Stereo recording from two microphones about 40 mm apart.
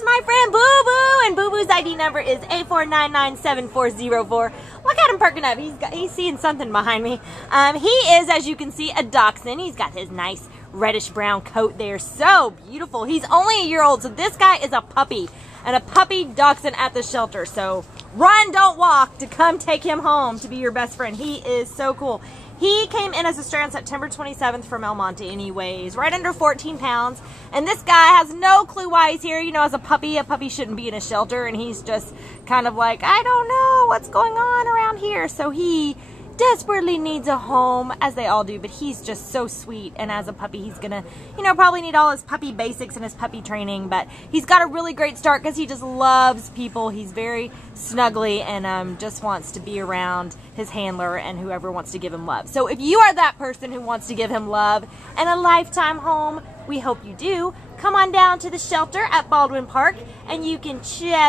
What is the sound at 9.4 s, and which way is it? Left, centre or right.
Speech, centre.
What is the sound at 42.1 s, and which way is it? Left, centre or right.
A woman's voice, centre.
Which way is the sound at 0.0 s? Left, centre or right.
Centre.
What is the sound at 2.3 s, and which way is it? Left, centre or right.
A woman's voice, centre.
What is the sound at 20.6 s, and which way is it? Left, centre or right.
A woman's voice, left.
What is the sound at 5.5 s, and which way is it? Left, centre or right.
A woman's voice, left.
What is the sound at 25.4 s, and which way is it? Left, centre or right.
Speech, centre.